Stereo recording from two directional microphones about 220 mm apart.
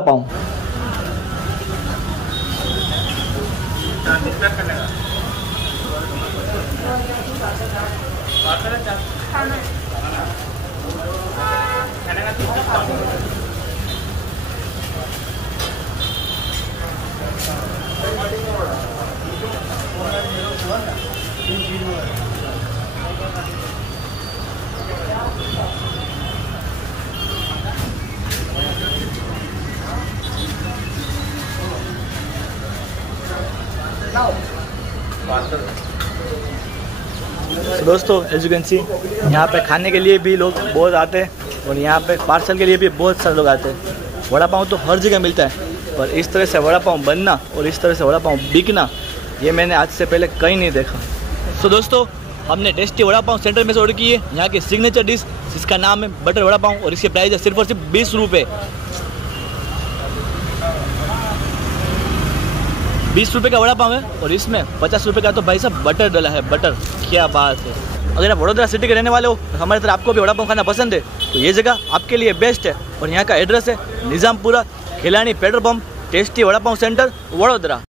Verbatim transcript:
पाऊँ तो दोस्तों एज यू कैन सी यहाँ पे खाने के लिए भी लोग बहुत आते हैं और यहाँ पे पार्सल के लिए भी बहुत सारे लोग आते हैं। वड़ा पाव तो हर जगह मिलता है, पर इस तरह से वड़ा पाव बनना और इस तरह से वड़ा पाव बिकना ये मैंने आज से पहले कहीं नहीं देखा। तो दोस्तों हमने टेस्टी वड़ा पाव सेंटर में से ऑर्डर की है यहाँ की सिग्नेचर डिश, जिसका नाम है बटर वड़ा पाव और इसकी प्राइस है सिर्फ और सिर्फ बीस रुपये। बीस रुपये का वड़ा पाव है और इसमें पचास रुपये का तो भाई साहब बटर डला है। बटर क्या बात है। अगर आप वडोदरा सिटी के रहने वाले हो तो हमारी तरह आपको भी वड़ा पाव खाना पसंद है तो ये जगह आपके लिए बेस्ट है। और यहाँ का एड्रेस है Nizampura खिलानी petrol pump tasty vada pav centre Vadodara.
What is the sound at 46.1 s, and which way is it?
Speech, centre (ahead or behind).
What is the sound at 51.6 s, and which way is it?
Speech, 30° right (ahead or behind).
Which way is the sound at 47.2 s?
10° right (ahead or behind).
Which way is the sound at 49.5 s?
5° right (ahead or behind).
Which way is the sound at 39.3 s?
Centre (ahead or behind).